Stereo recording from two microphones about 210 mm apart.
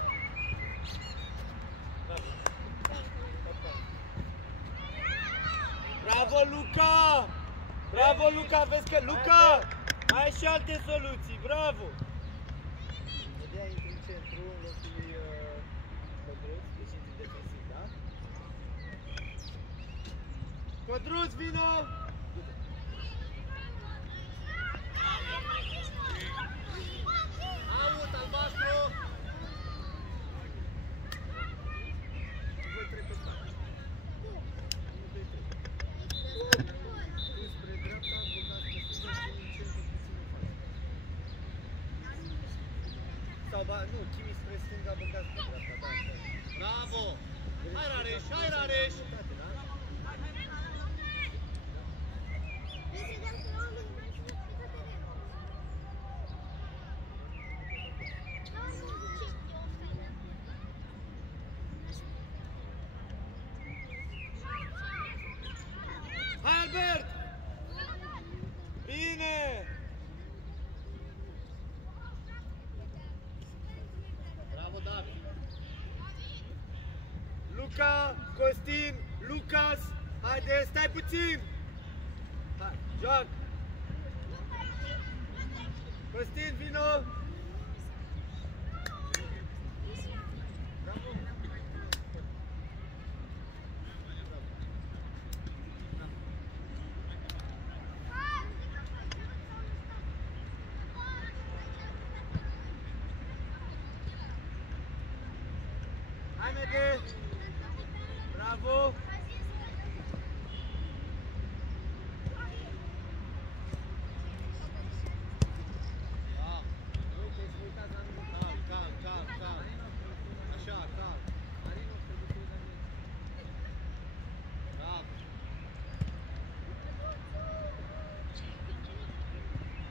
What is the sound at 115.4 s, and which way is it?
Basketball bounce, 5° right (ahead or behind).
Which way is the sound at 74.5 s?
50° right (ahead or behind).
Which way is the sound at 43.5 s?
50° left (ahead or behind).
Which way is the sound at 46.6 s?
55° right (ahead or behind).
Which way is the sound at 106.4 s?
55° left (ahead or behind).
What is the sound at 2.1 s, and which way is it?
Basketball bounce, 35° left (ahead or behind).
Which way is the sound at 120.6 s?
55° right (ahead or behind).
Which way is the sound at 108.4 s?
55° left (ahead or behind).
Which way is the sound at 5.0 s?
45° left (ahead or behind).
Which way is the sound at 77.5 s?
50° left (ahead or behind).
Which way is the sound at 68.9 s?
35° left (ahead or behind).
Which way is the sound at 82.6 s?
50° left (ahead or behind).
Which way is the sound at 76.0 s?
20° right (ahead or behind).